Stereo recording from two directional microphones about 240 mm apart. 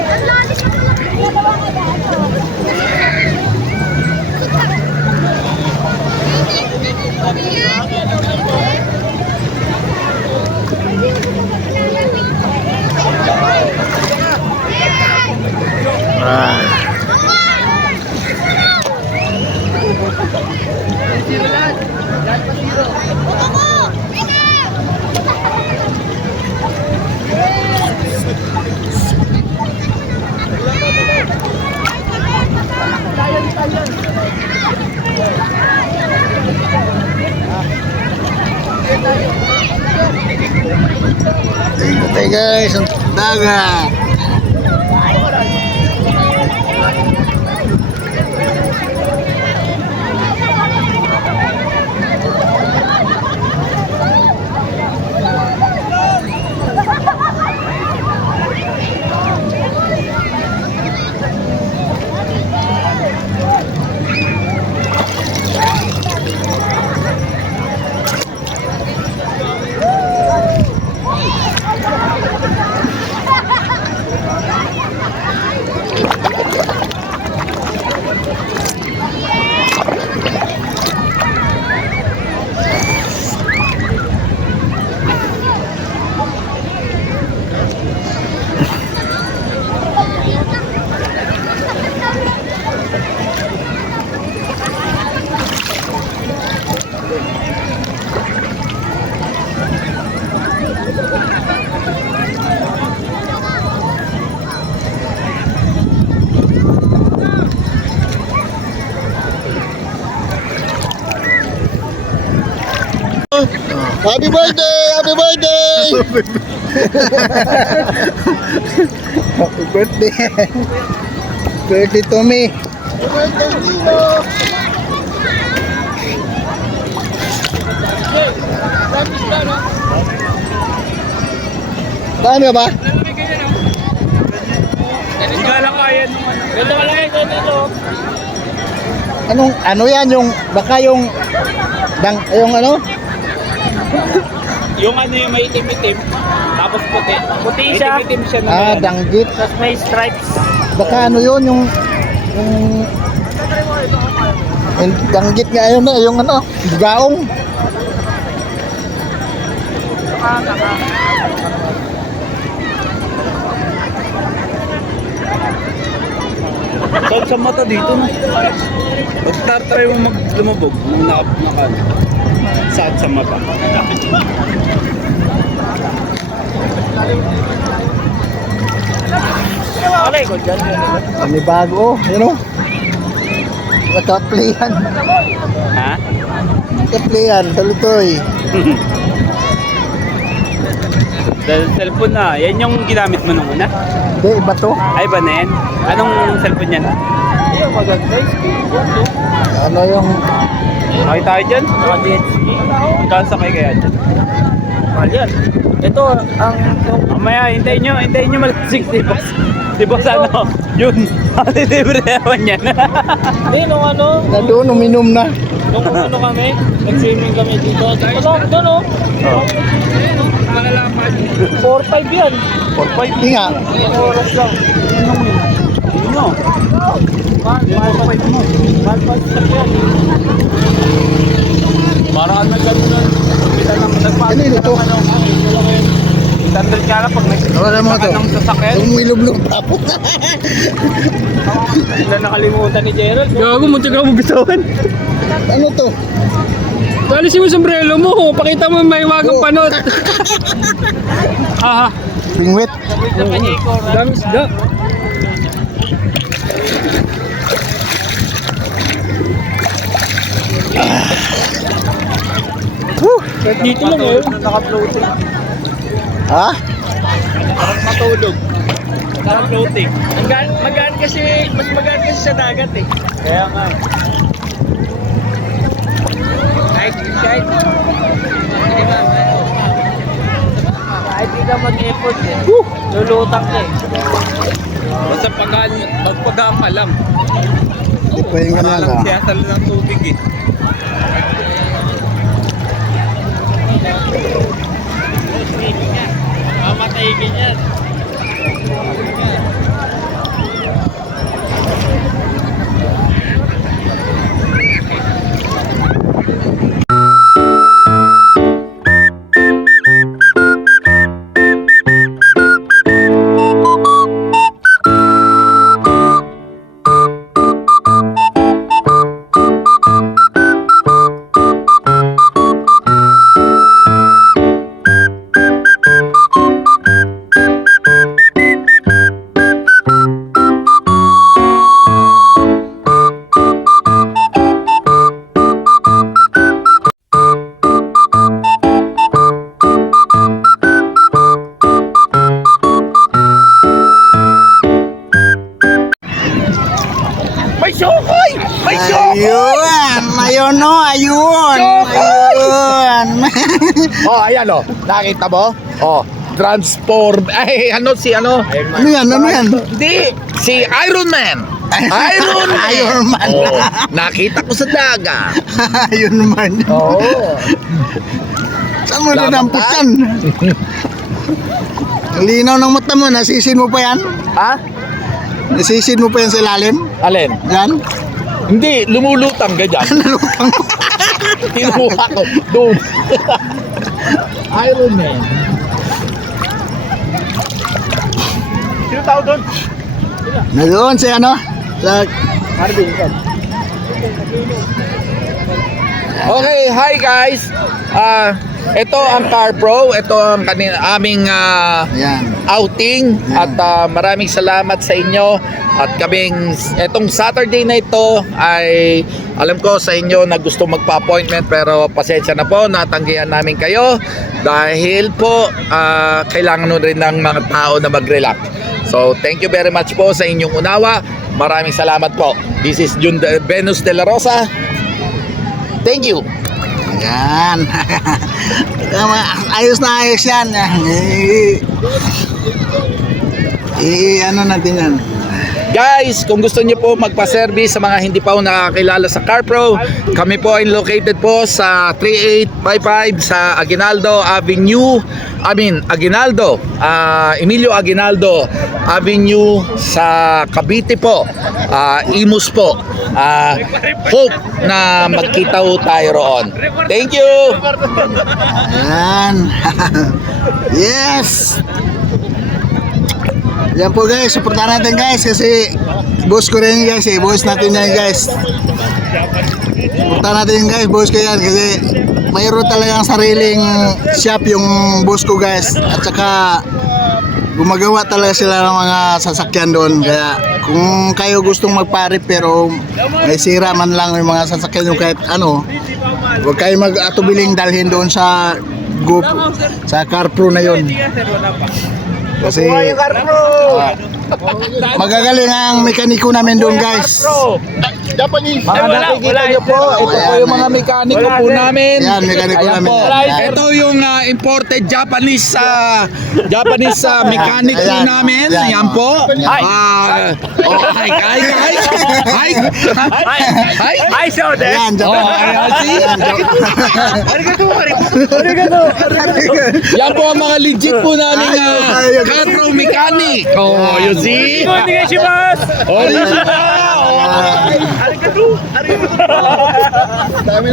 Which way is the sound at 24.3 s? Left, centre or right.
Right.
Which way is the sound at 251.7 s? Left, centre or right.
Right.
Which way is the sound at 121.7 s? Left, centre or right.
Centre.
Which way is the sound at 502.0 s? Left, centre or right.
Centre.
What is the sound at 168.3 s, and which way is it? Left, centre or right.
Speech, centre.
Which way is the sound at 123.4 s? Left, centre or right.
Centre.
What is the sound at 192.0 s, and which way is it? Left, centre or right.
Speech, centre.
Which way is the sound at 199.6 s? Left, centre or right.
Centre.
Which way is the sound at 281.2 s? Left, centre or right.
Centre.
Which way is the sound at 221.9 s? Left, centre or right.
Centre.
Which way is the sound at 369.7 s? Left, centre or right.
Centre.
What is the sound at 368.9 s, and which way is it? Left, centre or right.
Speech, centre.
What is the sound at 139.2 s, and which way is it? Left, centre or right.
Speech, centre.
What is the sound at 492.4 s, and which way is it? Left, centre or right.
Speech, centre.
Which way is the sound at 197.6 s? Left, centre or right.
Centre.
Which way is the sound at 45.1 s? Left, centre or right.
Right.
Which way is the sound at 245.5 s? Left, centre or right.
Left.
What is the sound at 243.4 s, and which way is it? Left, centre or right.
Speech, centre.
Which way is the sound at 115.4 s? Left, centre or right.
Centre.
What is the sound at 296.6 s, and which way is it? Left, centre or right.
Vehicle, left.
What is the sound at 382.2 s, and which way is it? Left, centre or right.
Speech, centre.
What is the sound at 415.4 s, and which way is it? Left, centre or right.
Speech, centre.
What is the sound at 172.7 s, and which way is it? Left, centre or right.
Speech, right.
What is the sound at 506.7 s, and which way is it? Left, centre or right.
Speech, right.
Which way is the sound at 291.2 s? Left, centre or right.
Left.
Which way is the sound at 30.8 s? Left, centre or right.
Right.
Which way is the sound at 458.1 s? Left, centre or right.
Right.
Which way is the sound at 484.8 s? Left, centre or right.
Centre.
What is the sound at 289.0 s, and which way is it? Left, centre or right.
Speech, left.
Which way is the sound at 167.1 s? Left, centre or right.
Right.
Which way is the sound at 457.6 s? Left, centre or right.
Centre.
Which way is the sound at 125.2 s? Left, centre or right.
Right.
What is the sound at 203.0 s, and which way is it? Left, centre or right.
Speech, centre.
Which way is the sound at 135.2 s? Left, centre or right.
Right.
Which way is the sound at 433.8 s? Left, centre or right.
Centre.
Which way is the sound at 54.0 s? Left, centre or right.
Right.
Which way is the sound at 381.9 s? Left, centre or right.
Centre.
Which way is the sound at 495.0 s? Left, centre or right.
Centre.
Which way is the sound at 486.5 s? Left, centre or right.
Centre.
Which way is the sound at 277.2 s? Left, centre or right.
Left.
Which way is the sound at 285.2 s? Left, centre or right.
Left.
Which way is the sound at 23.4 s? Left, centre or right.
Right.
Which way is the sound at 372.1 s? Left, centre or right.
Centre.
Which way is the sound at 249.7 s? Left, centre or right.
Left.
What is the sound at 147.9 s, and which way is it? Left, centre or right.
Speech, right.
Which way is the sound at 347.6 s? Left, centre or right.
Centre.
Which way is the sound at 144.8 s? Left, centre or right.
Right.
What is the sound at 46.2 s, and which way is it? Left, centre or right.
Run, right.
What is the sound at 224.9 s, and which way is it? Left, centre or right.
Vehicle, left.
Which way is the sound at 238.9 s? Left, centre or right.
Left.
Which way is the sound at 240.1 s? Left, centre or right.
Left.